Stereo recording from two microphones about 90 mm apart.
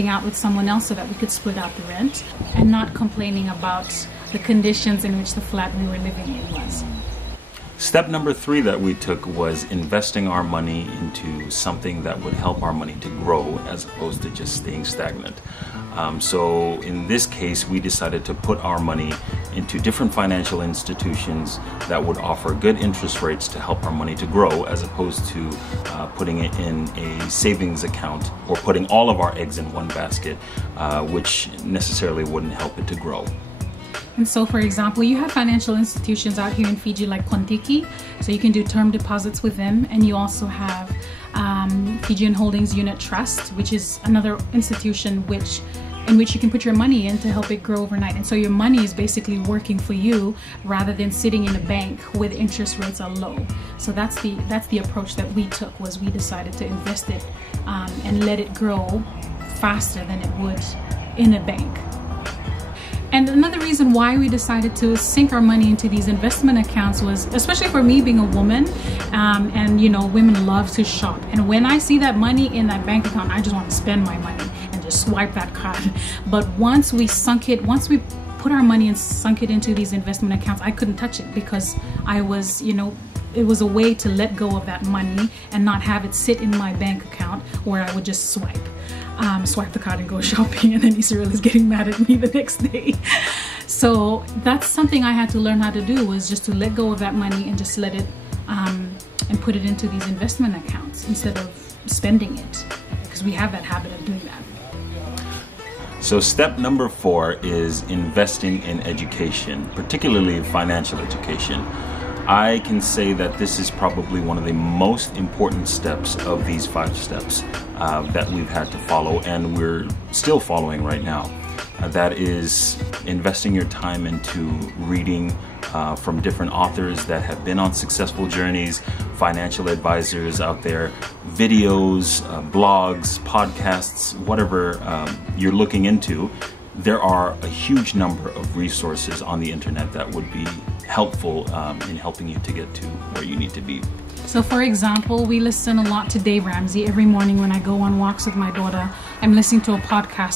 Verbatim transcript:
out with someone else so that we could split out the rent, and not complaining about the conditions in which the flat we were living in was. Step number three that we took was investing our money into something that would help our money to grow as opposed to just staying stagnant. Um, so in this case, we decided to put our money into different financial institutions that would offer good interest rates to help our money to grow, as opposed to uh, putting it in a savings account or putting all of our eggs in one basket, uh, which necessarily wouldn't help it to grow. And so, for example, you have financial institutions out here in Fiji like Kontiki, so you can do term deposits with them, and you also have um, Fijian Holdings Unit Trust, which is another institution which in which you can put your money in to help it grow overnight. And so your money is basically working for you rather than sitting in a bank where the interest rates are low. So that's the that's the approach that we took, was we decided to invest it um, and let it grow faster than it would in a bank. And another reason why we decided to sink our money into these investment accounts was, especially for me being a woman, um, and you know, women love to shop. And when I see that money in that bank account, I just want to spend my money and just swipe that card. But once we sunk it, once we put our money and sunk it into these investment accounts, I couldn't touch it, because I was, you know, it was a way to let go of that money and not have it sit in my bank account where I would just swipe. Um, swipe the card and go shopping, and then Israel is getting mad at me the next day. So that's something I had to learn how to do, was just to let go of that money and just let it um, and put it into these investment accounts instead of spending it, because we have that habit of doing that. So step number four is investing in education, particularly financial education. I can say that this is probably one of the most important steps of these five steps uh, that we've had to follow, and we're still following right now. Uh, that is investing your time into reading uh, from different authors that have been on successful journeys, financial advisors out there, videos, uh, blogs, podcasts, whatever um, you're looking into. There are a huge number of resources on the internet that would be helpful um, in helping you to get to where you need to be. So for example, we listen a lot to Dave Ramsey every morning when I go on walks with my daughter. I'm listening to a podcast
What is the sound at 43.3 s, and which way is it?
Speech, 5° right (ahead or behind).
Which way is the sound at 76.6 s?
15° right (ahead or behind).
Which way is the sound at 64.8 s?
10° right (ahead or behind).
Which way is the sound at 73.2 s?
10° right (ahead or behind).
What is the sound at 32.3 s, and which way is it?
Speech, centre (ahead or behind).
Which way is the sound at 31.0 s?
15° left (ahead or behind).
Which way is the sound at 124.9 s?
15° left (ahead or behind).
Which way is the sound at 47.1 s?
Centre (ahead or behind).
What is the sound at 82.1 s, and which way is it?
Speech, 10° right (ahead or behind).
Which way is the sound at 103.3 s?
15° right (ahead or behind).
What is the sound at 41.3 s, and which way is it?
Speech, centre (ahead or behind).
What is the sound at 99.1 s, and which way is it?
Speech, 10° right (ahead or behind).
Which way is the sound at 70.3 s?
5° right (ahead or behind).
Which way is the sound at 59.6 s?
10° right (ahead or behind).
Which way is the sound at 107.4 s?
15° left (ahead or behind).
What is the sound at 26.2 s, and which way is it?
Speech, 15° left (ahead or behind).